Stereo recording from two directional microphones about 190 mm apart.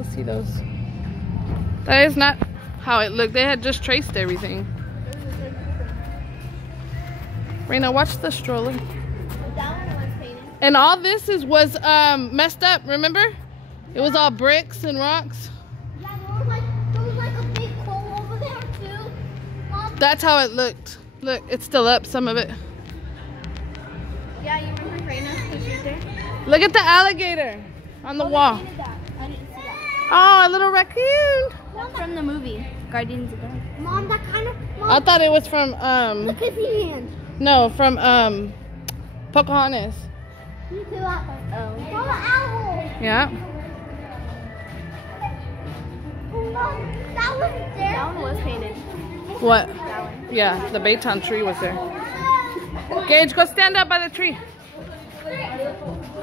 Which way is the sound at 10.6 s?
15° left (ahead or behind).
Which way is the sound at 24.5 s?
50° left (ahead or behind).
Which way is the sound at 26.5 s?
5° right (ahead or behind).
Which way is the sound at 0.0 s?
25° left (ahead or behind).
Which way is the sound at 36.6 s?
10° left (ahead or behind).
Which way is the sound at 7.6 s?
15° left (ahead or behind).